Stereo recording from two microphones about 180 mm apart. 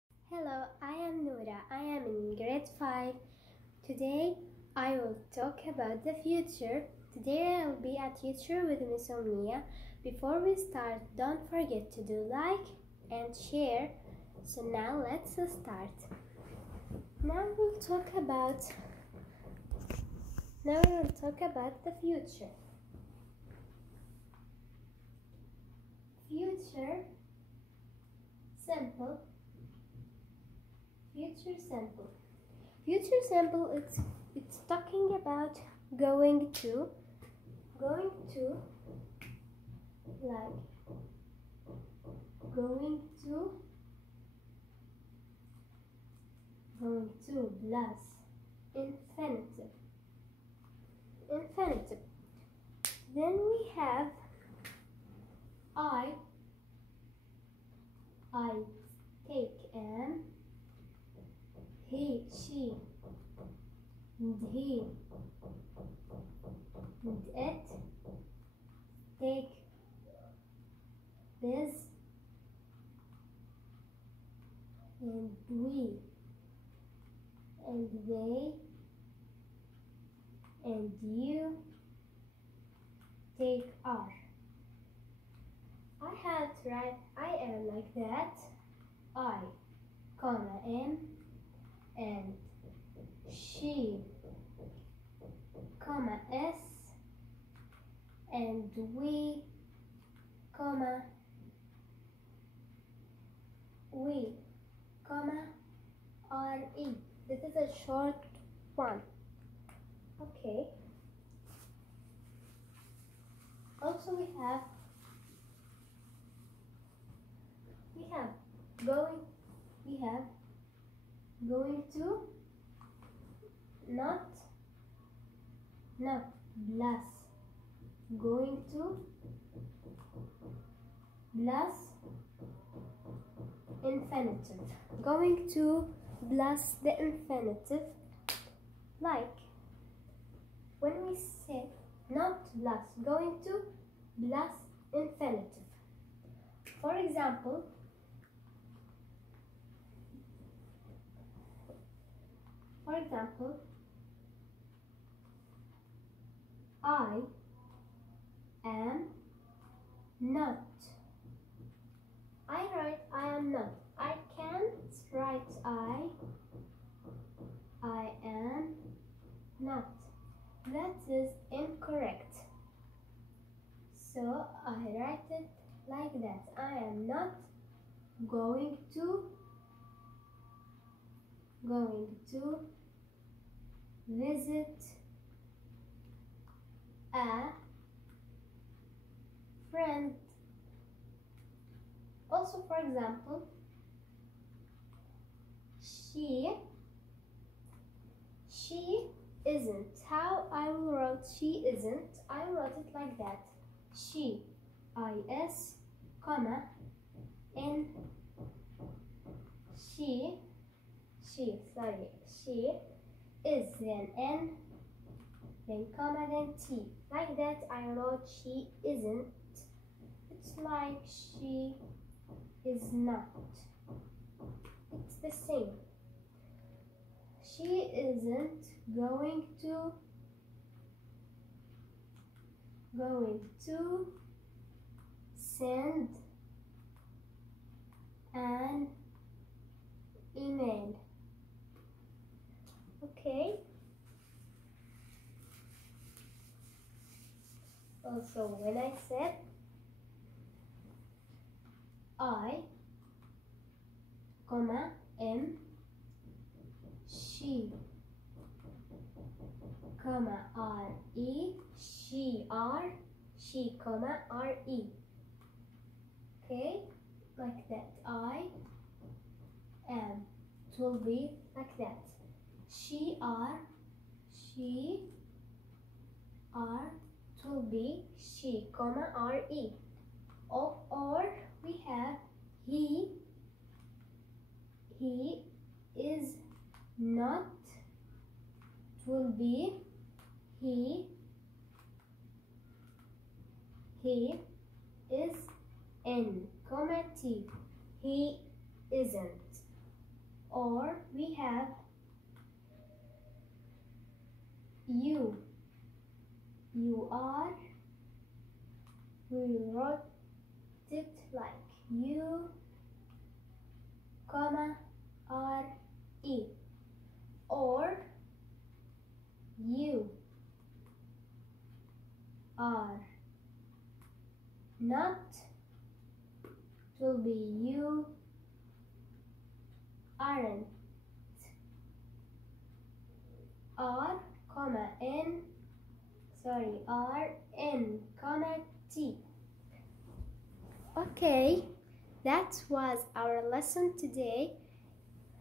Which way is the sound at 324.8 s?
10° right (ahead or behind).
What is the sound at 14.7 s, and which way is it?
A woman's voice, 10° right (ahead or behind).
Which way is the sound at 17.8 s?
20° right (ahead or behind).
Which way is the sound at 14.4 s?
25° right (ahead or behind).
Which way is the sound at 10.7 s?
5° right (ahead or behind).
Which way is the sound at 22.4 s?
Centre (ahead or behind).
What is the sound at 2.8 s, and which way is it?
A woman's voice, 10° right (ahead or behind).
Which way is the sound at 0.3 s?
10° right (ahead or behind).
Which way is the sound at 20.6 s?
15° right (ahead or behind).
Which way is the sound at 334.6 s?
5° right (ahead or behind).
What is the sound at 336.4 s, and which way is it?
A woman's voice, 5° right (ahead or behind).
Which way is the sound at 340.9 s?
15° right (ahead or behind).